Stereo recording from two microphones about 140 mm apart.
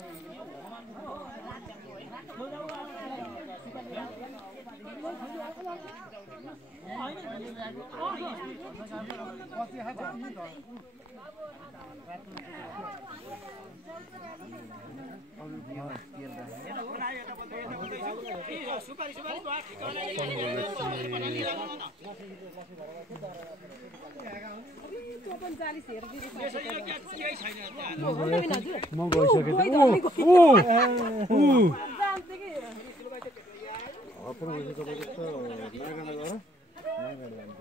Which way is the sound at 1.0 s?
10° left (ahead or behind).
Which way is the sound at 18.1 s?
55° right (ahead or behind).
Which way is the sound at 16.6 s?
90° right.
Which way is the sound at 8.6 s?
Centre (ahead or behind).